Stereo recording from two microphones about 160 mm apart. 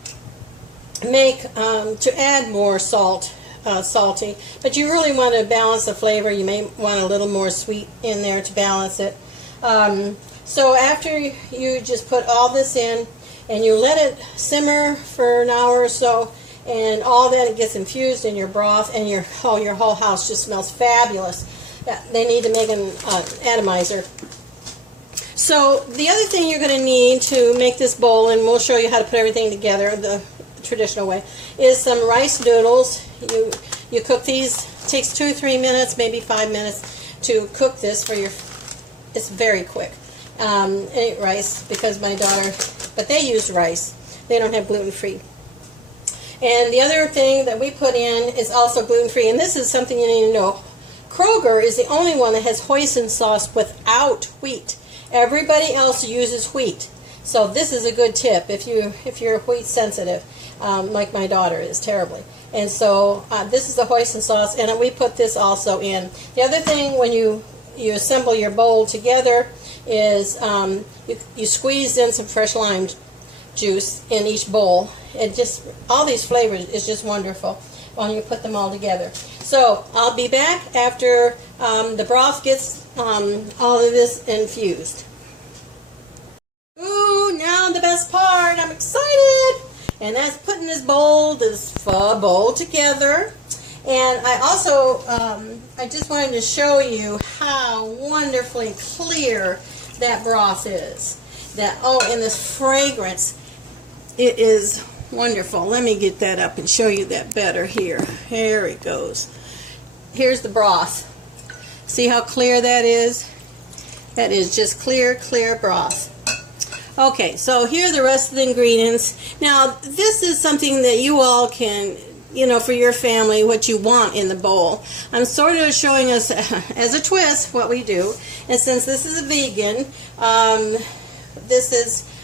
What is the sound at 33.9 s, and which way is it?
A woman's voice, 40° right (ahead or behind).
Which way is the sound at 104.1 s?
55° right (ahead or behind).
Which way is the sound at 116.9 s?
60° right (ahead or behind).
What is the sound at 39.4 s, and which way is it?
A woman's voice, 45° right (ahead or behind).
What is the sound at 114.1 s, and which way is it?
Speech, 65° right (ahead or behind).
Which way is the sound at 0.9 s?
40° right (ahead or behind).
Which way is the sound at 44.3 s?
45° right (ahead or behind).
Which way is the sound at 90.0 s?
35° right (ahead or behind).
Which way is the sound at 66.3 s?
30° right (ahead or behind).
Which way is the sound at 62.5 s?
35° right (ahead or behind).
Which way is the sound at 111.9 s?
65° right (ahead or behind).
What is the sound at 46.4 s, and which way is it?
A woman's voice, 45° right (ahead or behind).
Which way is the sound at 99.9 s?
35° right (ahead or behind).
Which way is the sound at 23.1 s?
35° right (ahead or behind).